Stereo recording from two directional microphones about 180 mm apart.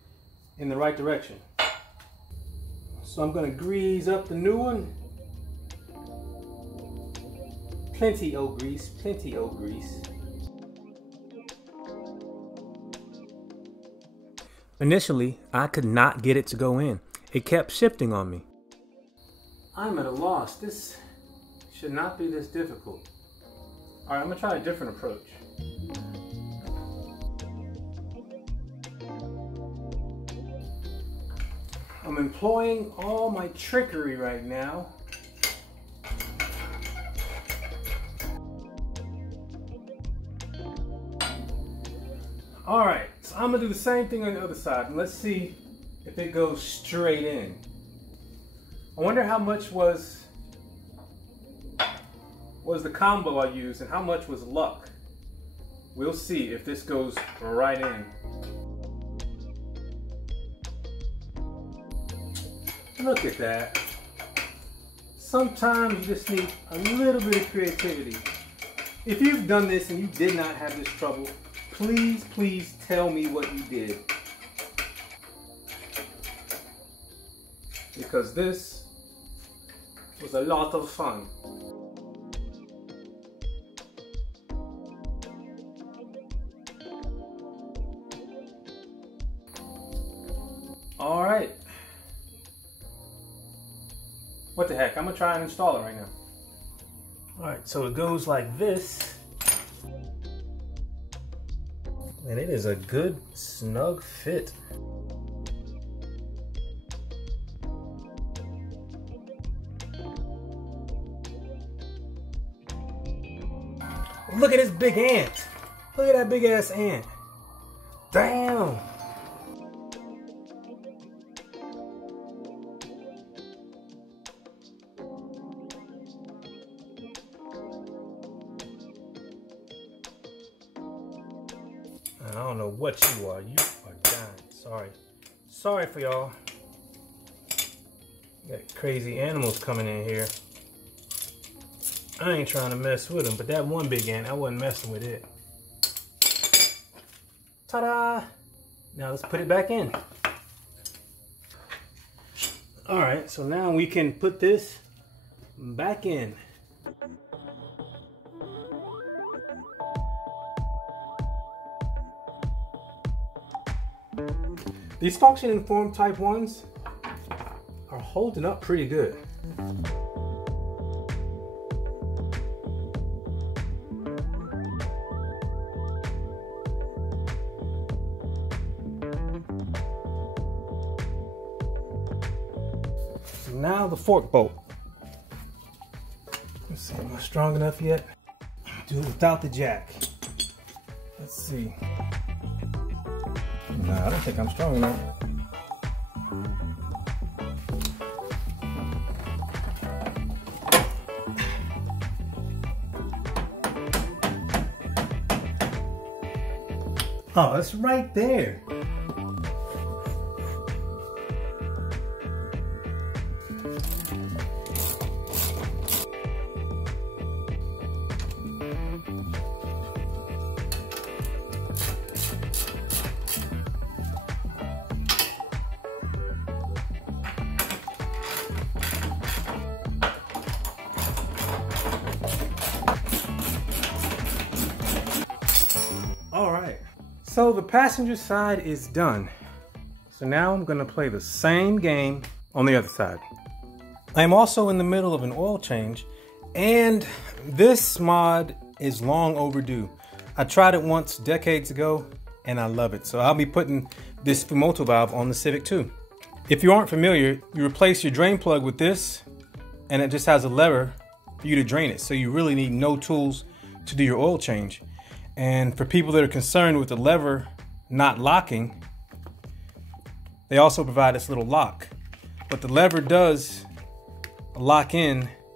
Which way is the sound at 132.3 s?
5° right (ahead or behind).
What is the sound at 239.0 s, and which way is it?
Speech, 10° left (ahead or behind).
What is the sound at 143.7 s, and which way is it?
Coin, 15° right (ahead or behind).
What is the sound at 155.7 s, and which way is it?
Speech, 30° right (ahead or behind).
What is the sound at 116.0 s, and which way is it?
Speech, 10° right (ahead or behind).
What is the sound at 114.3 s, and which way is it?
Music, 15° right (ahead or behind).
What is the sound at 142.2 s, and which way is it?
Speech, 10° right (ahead or behind).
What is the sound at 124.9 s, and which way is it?
Music, centre (ahead or behind).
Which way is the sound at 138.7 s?
10° right (ahead or behind).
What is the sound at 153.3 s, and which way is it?
Speech, 40° right (ahead or behind).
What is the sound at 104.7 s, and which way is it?
Music, centre (ahead or behind).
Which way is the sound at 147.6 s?
15° right (ahead or behind).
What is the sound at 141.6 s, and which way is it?
Music, centre (ahead or behind).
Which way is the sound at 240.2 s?
10° right (ahead or behind).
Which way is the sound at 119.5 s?
Centre (ahead or behind).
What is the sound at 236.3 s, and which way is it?
Music, 50° right (ahead or behind).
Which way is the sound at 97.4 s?
5° right (ahead or behind).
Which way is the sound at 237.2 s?
10° right (ahead or behind).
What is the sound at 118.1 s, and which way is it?
Speech, 15° right (ahead or behind).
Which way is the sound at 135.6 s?
Centre (ahead or behind).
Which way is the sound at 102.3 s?
20° right (ahead or behind).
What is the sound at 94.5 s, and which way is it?
Speech, 5° right (ahead or behind).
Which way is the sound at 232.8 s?
Centre (ahead or behind).